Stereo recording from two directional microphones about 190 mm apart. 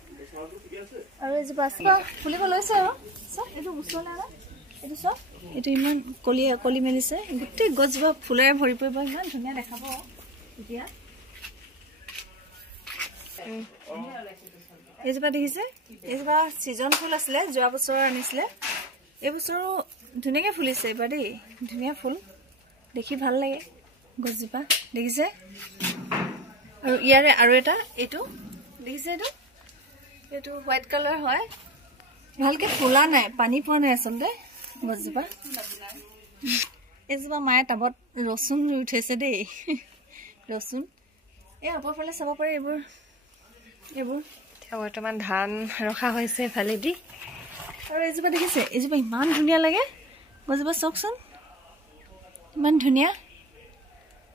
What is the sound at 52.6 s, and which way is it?
A woman's voice, 40° right (ahead or behind).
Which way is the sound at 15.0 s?
75° right (ahead or behind).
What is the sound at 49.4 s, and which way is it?
A woman's voice, 20° right (ahead or behind).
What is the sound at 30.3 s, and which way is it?
Speech, 60° right (ahead or behind).